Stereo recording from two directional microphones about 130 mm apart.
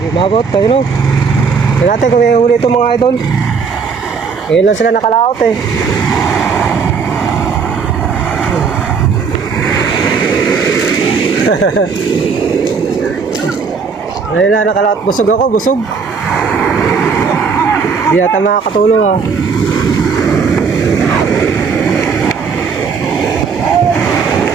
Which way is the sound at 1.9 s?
70° left (ahead or behind).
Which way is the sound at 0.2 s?
40° left (ahead or behind).